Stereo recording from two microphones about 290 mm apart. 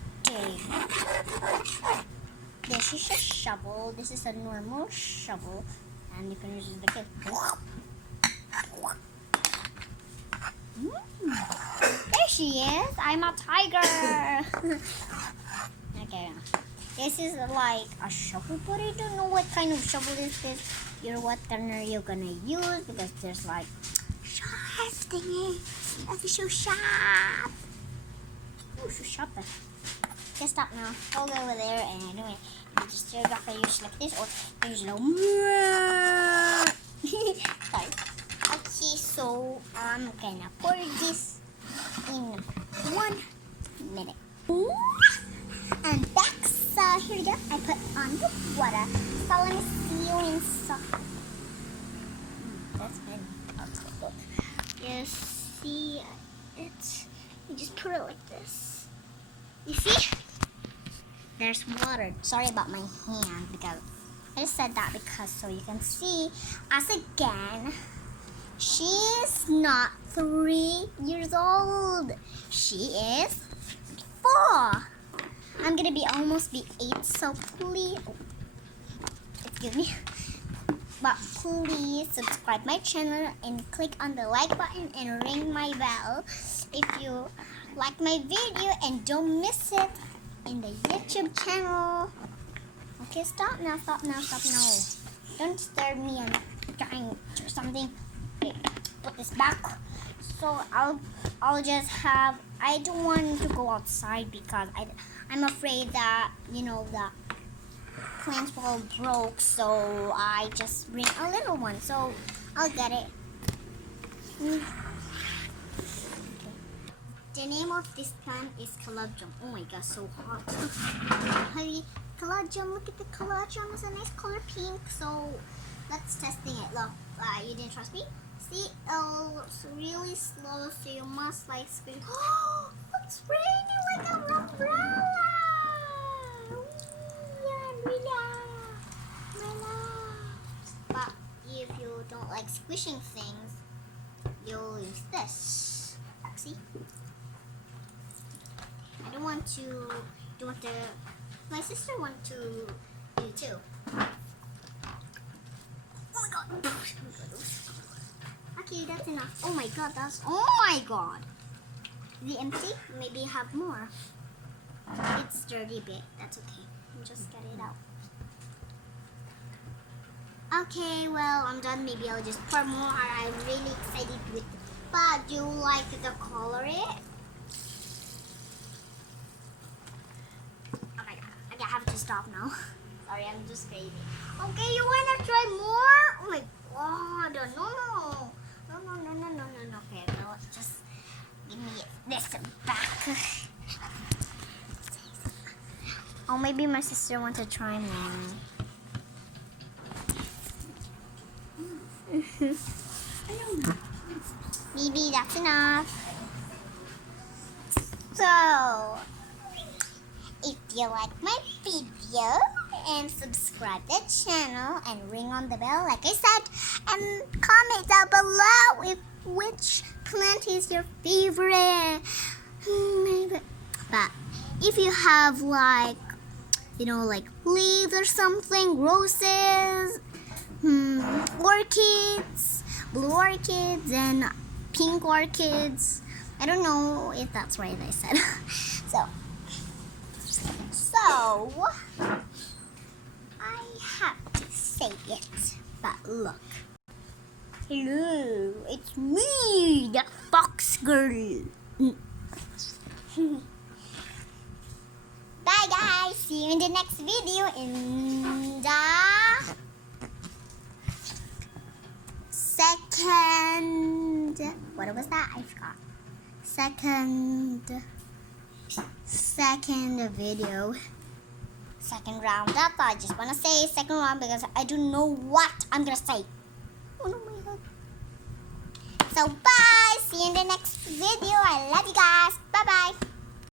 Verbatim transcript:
Okay. This is a shovel. This is a normal shovel. And you can use it again. Mm. There she is. I'm a tiger. Okay. This is like a shovel, but I don't know what kind of shovel is this. You're what kind are you gonna use? Because there's like sharp thingy. That's so sharp. Oh, so sharp. Okay, stop now. I'll go over there and do it. You just turn back and use like this, or use like. Sorry. Okay, so I'm gonna pour this in one minute. And that's uh, here you go. I put on the water. So let me see you inside. Mm, that's good. You see it? You just put it like this. You see? There's water. Sorry about my hand because I just said that because so you can see us again. She's not three years old. She is four. I'm gonna be almost be eight, so please, oh, excuse me, but please subscribe my channel and click on the like button and ring my bell if you like my video and don't miss it in the YouTube channel. Okay, stop now, stop now, stop now. Don't disturb me. I'm trying to do something. Okay, put this back. So I'll I'll just have. I don't want to go outside because I I'm afraid that you know the plants will broke. So I just bring a little one. So I'll get it. Mm. Okay. The name of this plant is caladium. Oh my god, so hot. Caladium, look at the caladium. It's a nice color pink. So let's testing it. Look, uh, you didn't trust me? See, oh, it's really slow, so you must like scream. Oh, it's raining like an umbrella. But if you don't like squishing things, you'll use this. See? I don't want to do what the my sister want to do too. Oh my god! Okay, that's enough. Oh my god, that's oh my god. Is it empty? Maybe have more. It's dirty a bit. That's okay. Just get it out. Okay, well, I'm done. Maybe I'll just pour more. I'm really excited with it. But do you like the color it? Oh my god. I have to stop now. Sorry, I'm just crazy. Okay, you wanna try more? Oh my god. No, no. No, no, no, no, no, no, no. Okay, well, just give me this back. Oh, maybe my sister wants to try more. Maybe that's enough. So, if you like my video and subscribe the channel and ring on the bell like I said, and comment down below if which plant is your favorite. But if you have like you know like leaves or something, roses, hmm, orchids, blue orchids and pink orchids, I don't know if that's right I said. so so I have to say it, but look. Hello, it's me, the fox girl. Bye guys, see you in the next video in the second, what was that? I forgot. Second, second video. Second round. That's all. I just want to say second round because I don't know what I'm going to say. Oh no, my God. So bye. See you in the next video. I love you guys. Bye bye.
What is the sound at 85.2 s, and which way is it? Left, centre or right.
A child's voice, centre.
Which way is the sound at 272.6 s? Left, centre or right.
Centre.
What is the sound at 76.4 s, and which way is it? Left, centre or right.
A child's voice, right.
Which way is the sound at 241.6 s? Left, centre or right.
Centre.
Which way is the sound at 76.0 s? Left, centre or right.
Right.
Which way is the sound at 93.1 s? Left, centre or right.
Centre.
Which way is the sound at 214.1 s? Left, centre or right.
Centre.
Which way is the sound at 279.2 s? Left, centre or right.
Centre.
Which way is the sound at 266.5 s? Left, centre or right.
Centre.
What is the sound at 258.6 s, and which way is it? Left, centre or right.
Child singing, centre.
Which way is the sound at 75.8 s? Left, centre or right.
Right.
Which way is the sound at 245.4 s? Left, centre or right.
Centre.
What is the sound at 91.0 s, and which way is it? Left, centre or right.
A child's voice, centre.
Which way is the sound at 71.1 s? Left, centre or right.
Centre.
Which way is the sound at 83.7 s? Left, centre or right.
Centre.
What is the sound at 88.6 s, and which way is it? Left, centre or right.
A child's voice, centre.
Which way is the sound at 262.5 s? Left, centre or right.
Centre.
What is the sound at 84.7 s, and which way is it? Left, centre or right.
A child's voice, right.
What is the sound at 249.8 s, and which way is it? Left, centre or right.
A woman's voice, centre.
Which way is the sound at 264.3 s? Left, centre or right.
Centre.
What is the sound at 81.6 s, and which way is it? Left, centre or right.
A child's voice, centre.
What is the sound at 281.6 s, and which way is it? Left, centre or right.
A woman's voice, centre.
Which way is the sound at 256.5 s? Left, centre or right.
Centre.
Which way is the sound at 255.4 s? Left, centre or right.
Centre.